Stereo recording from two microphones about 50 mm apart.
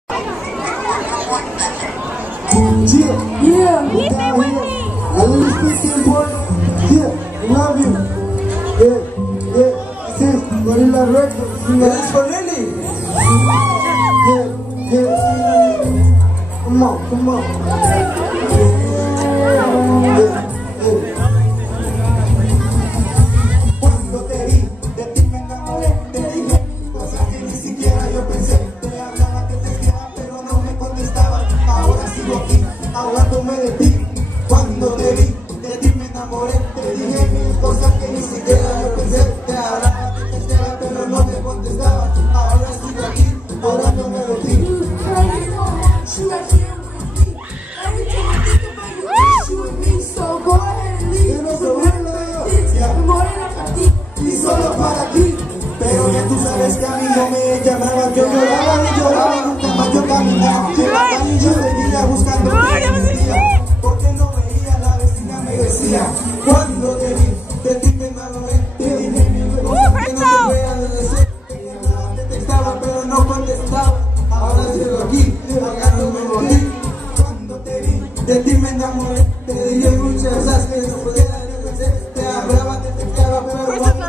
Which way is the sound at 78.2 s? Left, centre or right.
Left.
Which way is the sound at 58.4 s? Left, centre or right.
Centre.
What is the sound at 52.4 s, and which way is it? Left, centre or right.
Music, right.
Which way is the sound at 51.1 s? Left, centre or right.
Left.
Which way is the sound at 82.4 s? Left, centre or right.
Left.